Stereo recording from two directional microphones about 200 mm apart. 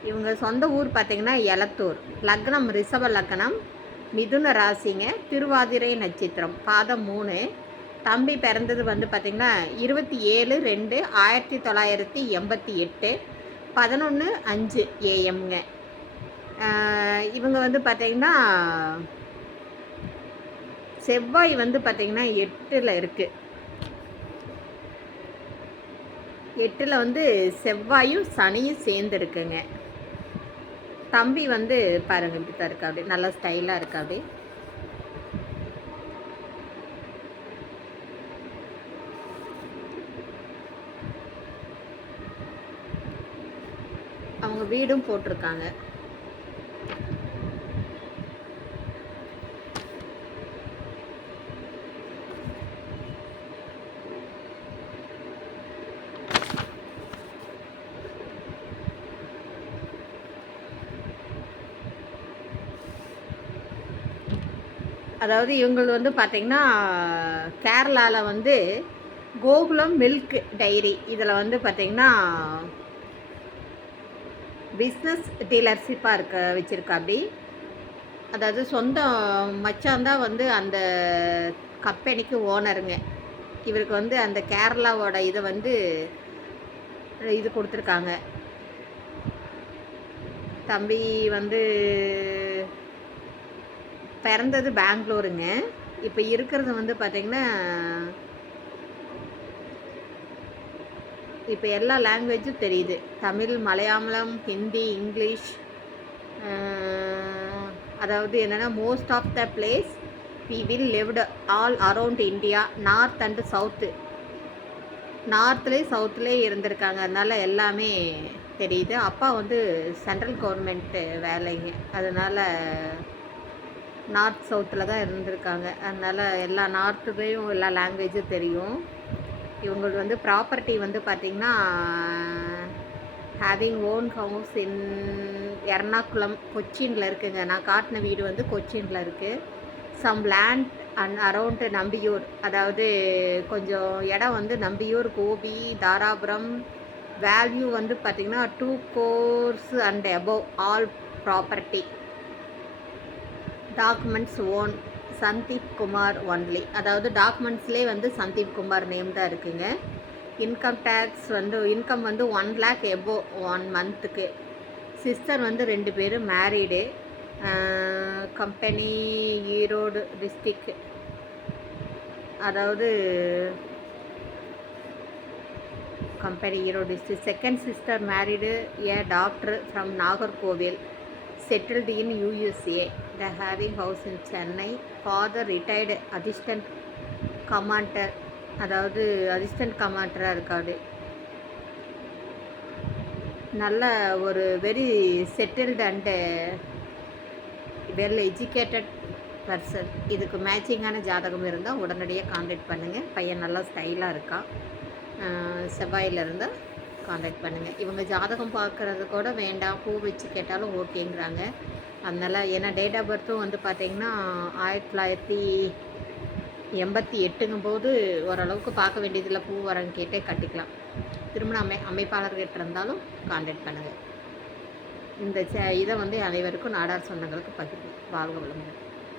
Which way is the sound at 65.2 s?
10° right (ahead or behind).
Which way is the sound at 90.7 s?
15° right (ahead or behind).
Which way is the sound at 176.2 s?
15° right (ahead or behind).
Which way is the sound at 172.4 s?
15° right (ahead or behind).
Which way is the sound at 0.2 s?
15° right (ahead or behind).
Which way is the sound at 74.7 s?
10° right (ahead or behind).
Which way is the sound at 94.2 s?
15° right (ahead or behind).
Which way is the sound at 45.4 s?
15° right (ahead or behind).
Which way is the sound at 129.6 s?
10° right (ahead or behind).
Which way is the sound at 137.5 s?
15° right (ahead or behind).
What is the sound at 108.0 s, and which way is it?
A woman's voice, 15° right (ahead or behind).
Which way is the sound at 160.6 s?
15° right (ahead or behind).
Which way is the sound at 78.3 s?
15° right (ahead or behind).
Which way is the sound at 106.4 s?
15° right (ahead or behind).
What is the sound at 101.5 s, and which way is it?
A woman's voice, 15° right (ahead or behind).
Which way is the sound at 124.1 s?
15° right (ahead or behind).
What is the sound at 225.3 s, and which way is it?
A woman's voice, 15° right (ahead or behind).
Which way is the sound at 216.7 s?
10° right (ahead or behind).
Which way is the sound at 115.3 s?
15° right (ahead or behind).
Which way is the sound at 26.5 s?
10° right (ahead or behind).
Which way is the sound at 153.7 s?
15° right (ahead or behind).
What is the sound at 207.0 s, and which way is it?
A woman's voice, 20° right (ahead or behind).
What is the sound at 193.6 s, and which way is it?
A woman's voice, 10° right (ahead or behind).